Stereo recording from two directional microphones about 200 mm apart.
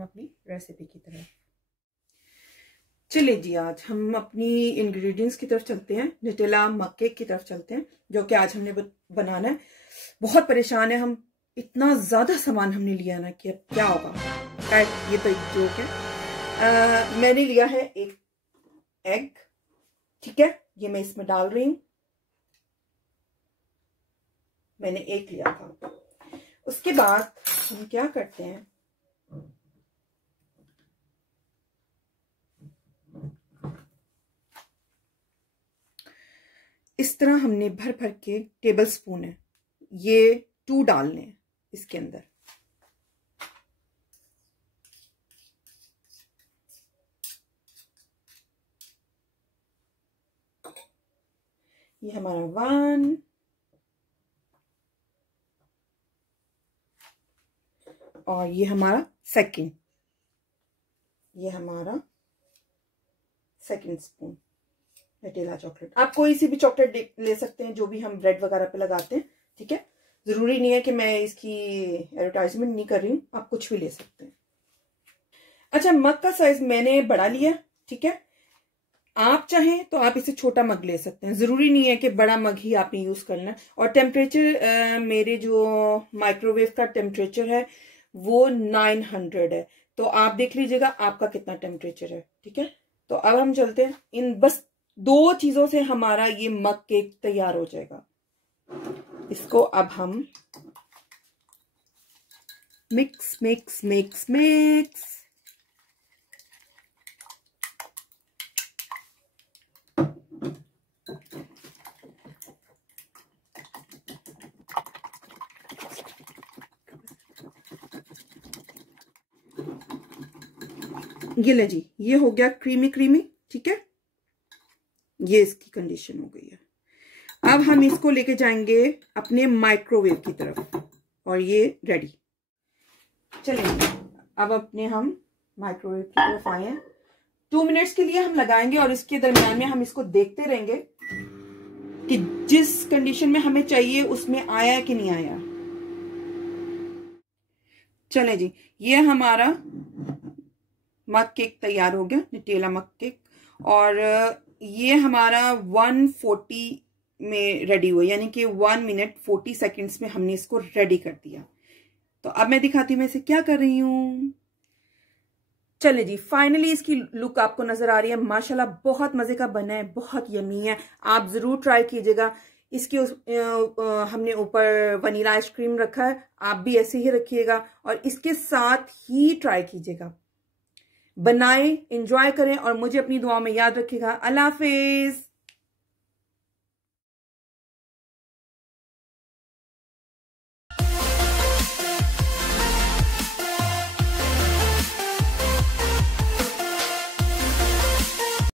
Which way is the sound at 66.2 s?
35° left (ahead or behind).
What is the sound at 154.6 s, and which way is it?
Speech, 40° right (ahead or behind).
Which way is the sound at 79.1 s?
45° left (ahead or behind).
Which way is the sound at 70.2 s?
40° left (ahead or behind).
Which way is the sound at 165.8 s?
10° right (ahead or behind).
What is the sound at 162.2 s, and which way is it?
Speech, 40° right (ahead or behind).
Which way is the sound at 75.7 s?
35° left (ahead or behind).